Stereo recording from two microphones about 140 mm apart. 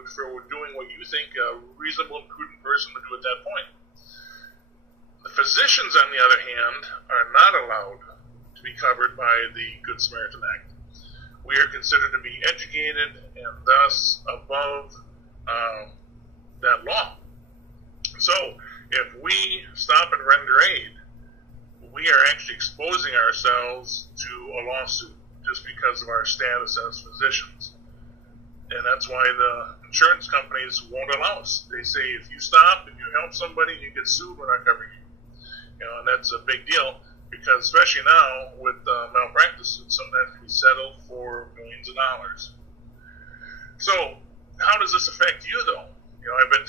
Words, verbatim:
for doing what you think a reasonable and prudent person would do at that point. The physicians, on the other hand, are not allowed to be covered by the Good Samaritan Act. We are considered to be educated and thus above um, that law. So, if we stop and render aid, we are actually exposing ourselves to a lawsuit just because of our status as physicians. And that's why the insurance companies won't allow us. They say if you stop and you help somebody and you get sued, we're not covering you. You know, and that's a big deal because especially now with uh, malpractice suits, sometimes can be settled for millions of dollars. So how does this affect you though? You know, I've been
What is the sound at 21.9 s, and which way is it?
A man's voice, 5° left (ahead or behind).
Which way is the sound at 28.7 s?
10° left (ahead or behind).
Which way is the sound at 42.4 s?
20° right (ahead or behind).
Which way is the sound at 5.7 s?
5° left (ahead or behind).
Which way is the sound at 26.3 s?
5° left (ahead or behind).